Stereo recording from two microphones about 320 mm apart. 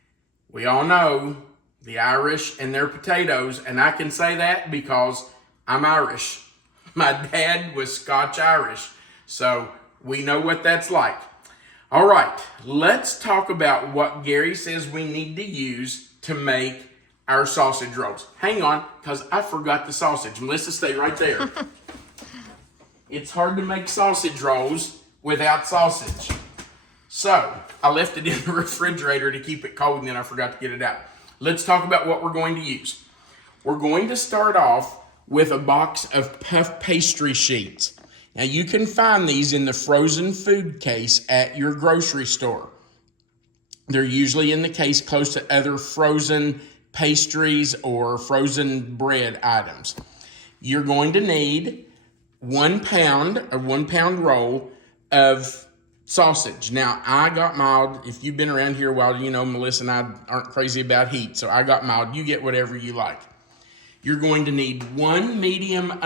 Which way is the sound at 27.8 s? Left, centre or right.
Centre.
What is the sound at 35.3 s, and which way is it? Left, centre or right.
Speech, centre.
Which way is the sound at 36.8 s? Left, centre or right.
Right.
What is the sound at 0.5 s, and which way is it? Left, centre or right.
Speech, centre.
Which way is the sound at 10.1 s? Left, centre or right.
Centre.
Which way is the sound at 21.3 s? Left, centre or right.
Centre.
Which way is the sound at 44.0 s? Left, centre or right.
Centre.